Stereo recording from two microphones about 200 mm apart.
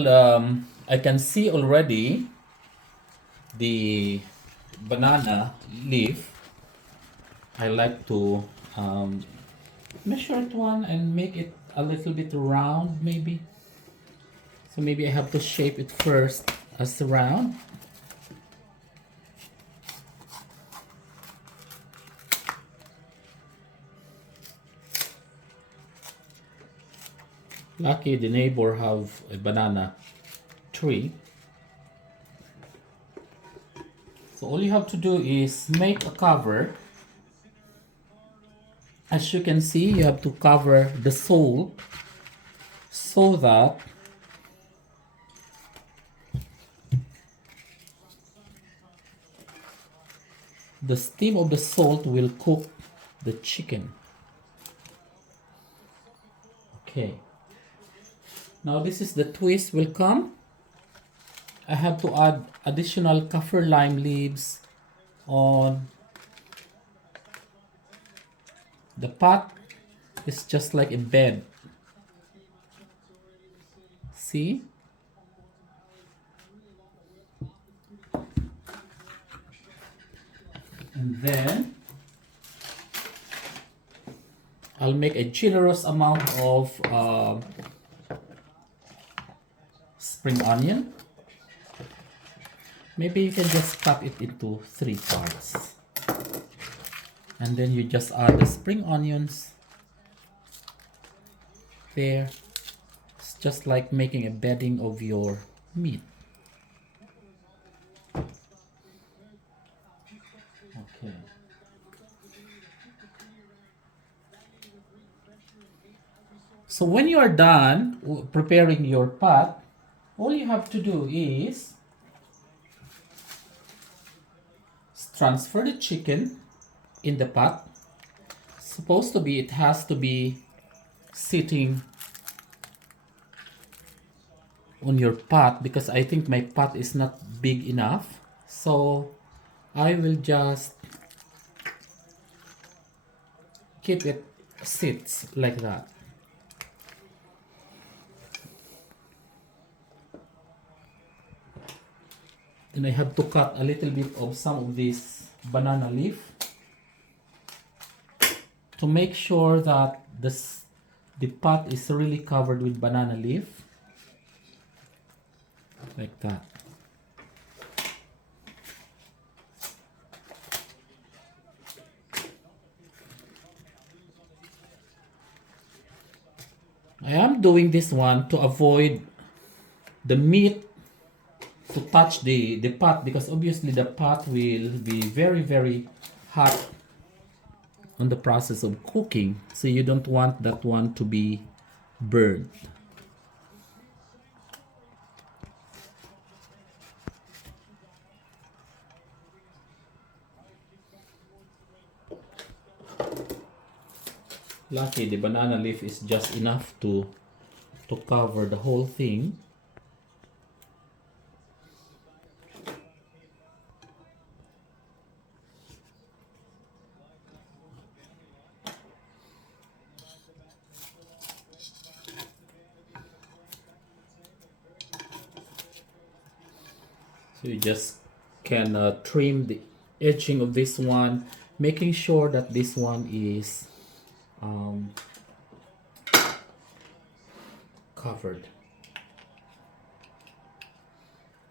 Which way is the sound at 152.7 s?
45° right (ahead or behind).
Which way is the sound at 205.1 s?
40° right (ahead or behind).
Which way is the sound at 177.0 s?
40° right (ahead or behind).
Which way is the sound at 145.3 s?
45° right (ahead or behind).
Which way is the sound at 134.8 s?
45° right (ahead or behind).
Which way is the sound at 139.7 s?
40° right (ahead or behind).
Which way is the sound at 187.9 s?
50° right (ahead or behind).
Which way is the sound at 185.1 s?
45° right (ahead or behind).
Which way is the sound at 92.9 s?
45° right (ahead or behind).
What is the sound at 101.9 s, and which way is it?
Speech, 50° right (ahead or behind).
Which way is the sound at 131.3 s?
35° right (ahead or behind).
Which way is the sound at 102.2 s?
30° right (ahead or behind).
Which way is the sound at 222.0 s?
25° right (ahead or behind).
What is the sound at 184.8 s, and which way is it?
Speech, 20° right (ahead or behind).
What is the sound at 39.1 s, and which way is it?
Speech, 35° right (ahead or behind).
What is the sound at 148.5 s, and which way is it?
Stir, 10° right (ahead or behind).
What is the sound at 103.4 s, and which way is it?
Speech, 50° right (ahead or behind).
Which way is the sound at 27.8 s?
35° right (ahead or behind).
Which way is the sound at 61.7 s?
35° right (ahead or behind).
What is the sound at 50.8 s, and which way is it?
Speech, 50° right (ahead or behind).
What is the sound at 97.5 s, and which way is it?
Speech, 50° right (ahead or behind).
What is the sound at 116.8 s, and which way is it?
Speech, 45° right (ahead or behind).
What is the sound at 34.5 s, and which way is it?
Speech, 35° right (ahead or behind).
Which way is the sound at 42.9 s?
55° right (ahead or behind).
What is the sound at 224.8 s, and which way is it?
Stir, 20° right (ahead or behind).